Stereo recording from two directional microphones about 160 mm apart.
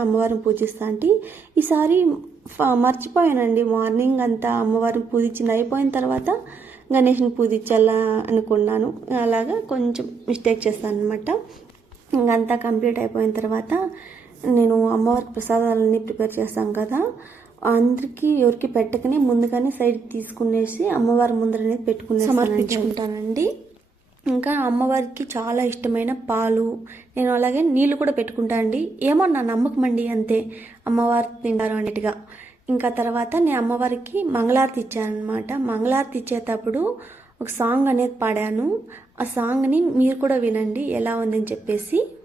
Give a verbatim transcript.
అమ్మవారిని పూజిస్తా అంటే ఈసారి మర్చిపోయానండి. మార్నింగ్ అంతా అమ్మవారిని పూజించింది అయిపోయిన తర్వాత గణేష్ని పూజించాలా అనుకున్నాను. అలాగా కొంచెం మిస్టేక్ చేస్తాను అనమాట. ఇంకంతా కంప్లీట్ అయిపోయిన తర్వాత నేను అమ్మవారికి ప్రసాదాలన్నీ ప్రిపేర్ చేస్తాను కదా, అందరికీ ఎవరికి పెట్టకనే ముందుగానే సైడ్ తీసుకునేసి అమ్మవారి ముందర అనేది పెట్టుకునే సమర్పించుకుంటానండి. ఇంకా అమ్మవారికి చాలా ఇష్టమైన పాలు, నేను అలాగే నీళ్ళు కూడా పెట్టుకుంటా అండి. ఏమో నా నమ్మకం అండి, అంతే, అమ్మవారు తింటారు అన్నట్టుగా. ఇంకా తర్వాత నేను అమ్మవారికి మంగళారతి ఇచ్చానమాట. మంగళారతి ఇచ్చేటప్పుడు ఒక సాంగ్ అనేది పాడాను. ఆ సాంగ్ని మీరు కూడా వినండి ఎలా ఉందని చెప్పేసి.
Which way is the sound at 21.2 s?
10° right (ahead or behind).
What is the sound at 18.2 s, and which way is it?
A woman's voice, 15° left (ahead or behind).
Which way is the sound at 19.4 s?
10° right (ahead or behind).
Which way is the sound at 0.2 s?
15° right (ahead or behind).